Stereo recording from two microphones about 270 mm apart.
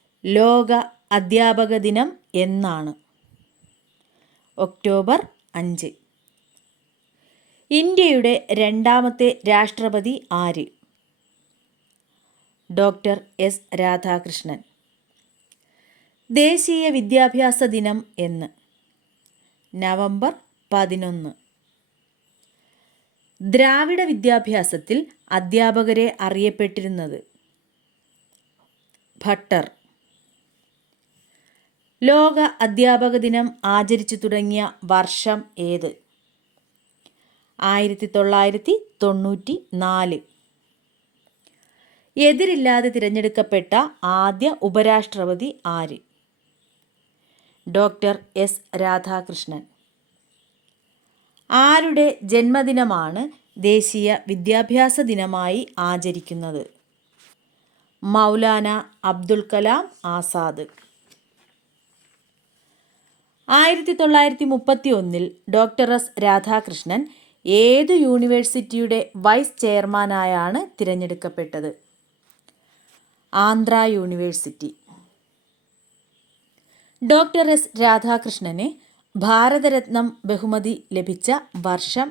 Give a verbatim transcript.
ലോക അധ്യാപക ദിനം എന്നാണ്? ഒക്ടോബർ അഞ്ച്. ഇന്ത്യയുടെ രണ്ടാമത്തെ രാഷ്ട്രപതി ആര്? Doctor S Radhakrishnan. ദേശീയ വിദ്യാഭ്യാസ ദിനം എന്ന്? നവംബർ പതിനൊന്ന്. ദ്രാവിഡ വിദ്യാഭ്യാസത്തിൽ അധ്യാപകരെ അറിയപ്പെട്ടിരുന്നത്? ഭട്ടർ. ലോക അധ്യാപക ദിനം ആചരിച്ചു തുടങ്ങിയ വർഷം ഏത്? ആയിരത്തി തൊള്ളായിരത്തി തൊണ്ണൂറ്റി നാല്. എതിരില്ലാതെ തിരഞ്ഞെടുക്കപ്പെട്ട ആദ്യ ഉപരാഷ്ട്രപതി ആര്? Doctor S Radhakrishnan. ആരുടെ ജന്മദിനമാണ് ദേശീയ വിദ്യാഭ്യാസ ദിനമായി ആചരിക്കുന്നത്? മൗലാന അബ്ദുൽ കലാം ആസാദ്. ആയിരത്തി തൊള്ളായിരത്തി മുപ്പത്തി ഒന്നിൽ ഡോക്ടർ എസ് രാധാകൃഷ്ണൻ ഏതു യൂണിവേഴ്സിറ്റിയുടെ വൈസ് ചെയർമാനായാണ് തിരഞ്ഞെടുക്കപ്പെട്ടത്? ആന്ധ്ര യൂണിവേഴ്സിറ്റി. ഡോക്ടർ എസ് രാധാകൃഷ്ണന് ഭാരതരത്നം ബഹുമതി ലഭിച്ച വർഷം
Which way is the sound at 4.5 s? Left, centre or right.
Right.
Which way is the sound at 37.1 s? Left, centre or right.
Right.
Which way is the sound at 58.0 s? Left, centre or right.
Centre.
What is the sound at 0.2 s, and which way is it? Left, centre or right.
Speech, right.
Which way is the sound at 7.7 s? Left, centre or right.
Right.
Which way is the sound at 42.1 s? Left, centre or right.
Right.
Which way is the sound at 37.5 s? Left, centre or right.
Right.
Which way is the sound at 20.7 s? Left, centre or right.
Right.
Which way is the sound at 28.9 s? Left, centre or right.
Right.